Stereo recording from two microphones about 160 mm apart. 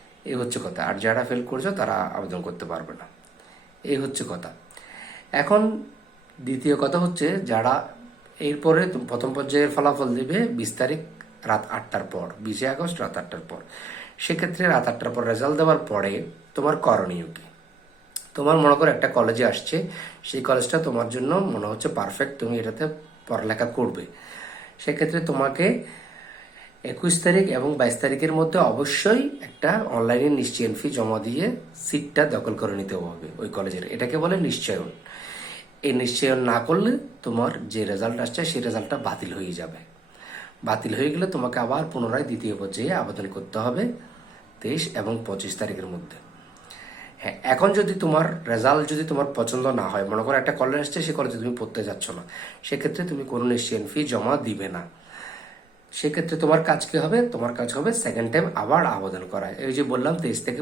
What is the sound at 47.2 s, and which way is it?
Speech, 20° left (ahead or behind).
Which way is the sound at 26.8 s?
20° left (ahead or behind).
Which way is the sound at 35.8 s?
20° left (ahead or behind).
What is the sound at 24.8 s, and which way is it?
Speech, 25° left (ahead or behind).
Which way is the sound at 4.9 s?
20° left (ahead or behind).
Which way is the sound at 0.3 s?
20° left (ahead or behind).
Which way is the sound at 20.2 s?
20° left (ahead or behind).